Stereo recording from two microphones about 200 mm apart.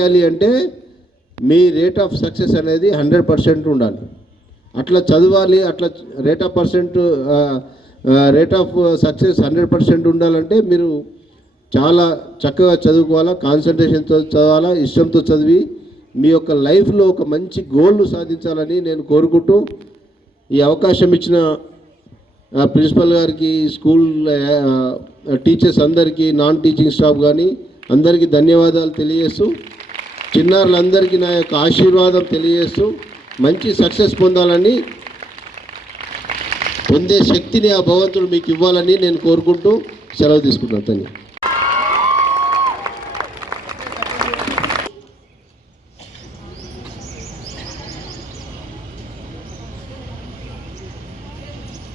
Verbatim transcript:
అంటే మీ rate of success అనేది hundred percent ఉండాలి. అట్లా చదవాలి, అట్లా rate of percent rate of success hundred percent ఉండాలంటే మీరు చాలా చక్కగా చదువుకోవాలా, కాన్సన్ట్రేషన్తో చదవాలా, ఇష్టంతో చదివి మీ యొక్క లైఫ్లో ఒక మంచి గోల్ను సాధించాలని నేను కోరుకుంటూ ఈ అవకాశం ఇచ్చిన ప్రిన్సిపల్ గారికి, స్కూల్ టీచర్స్ అందరికీ, నాన్ టీచింగ్ స్టాఫ్ కానీ అందరికీ ధన్యవాదాలు తెలియజేస్తూ, చిన్నారులందరికీ నా యొక్క ఆశీర్వాదం తెలియజేస్తూ మంచి సక్సెస్ పొందాలని, పొందే శక్తిని ఆ భగవంతుడు మీకు ఇవ్వాలని నేను కోరుకుంటూ సెలవు తీసుకుంటాను. తను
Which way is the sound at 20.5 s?
25° left (ahead or behind).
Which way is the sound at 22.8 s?
25° left (ahead or behind).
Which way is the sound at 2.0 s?
25° left (ahead or behind).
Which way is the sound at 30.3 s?
25° left (ahead or behind).